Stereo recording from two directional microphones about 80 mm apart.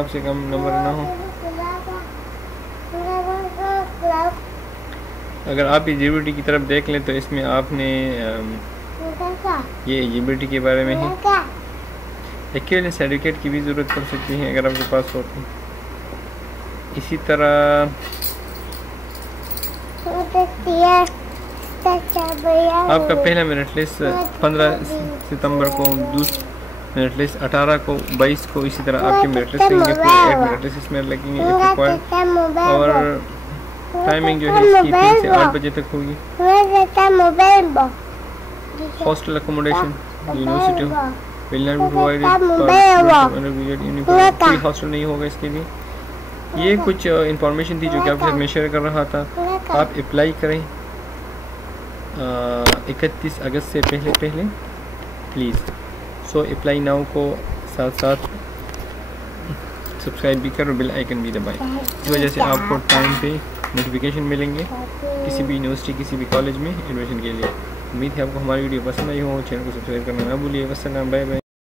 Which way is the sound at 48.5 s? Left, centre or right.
Centre.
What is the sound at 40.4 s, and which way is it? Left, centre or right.
Speech, left.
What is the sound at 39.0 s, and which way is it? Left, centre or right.
A child's voice, centre.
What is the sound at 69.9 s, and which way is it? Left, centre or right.
Speech, centre.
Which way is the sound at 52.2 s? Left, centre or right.
Centre.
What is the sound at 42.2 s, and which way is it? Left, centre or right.
Speech, left.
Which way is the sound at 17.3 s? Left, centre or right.
Centre.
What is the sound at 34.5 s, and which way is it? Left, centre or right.
Speech, left.